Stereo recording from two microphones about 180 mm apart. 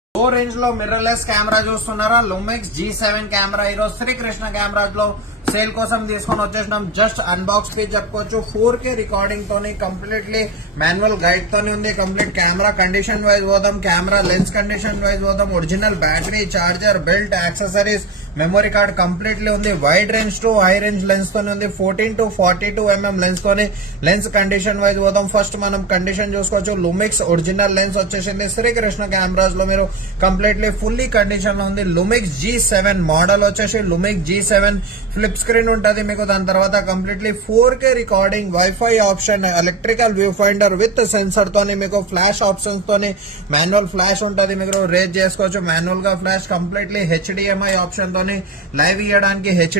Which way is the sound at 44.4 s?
55° right (ahead or behind).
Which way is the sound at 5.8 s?
15° right (ahead or behind).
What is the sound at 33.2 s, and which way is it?
A man's voice, 55° right (ahead or behind).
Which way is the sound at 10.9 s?
65° right (ahead or behind).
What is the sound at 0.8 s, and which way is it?
A man's voice, 15° right (ahead or behind).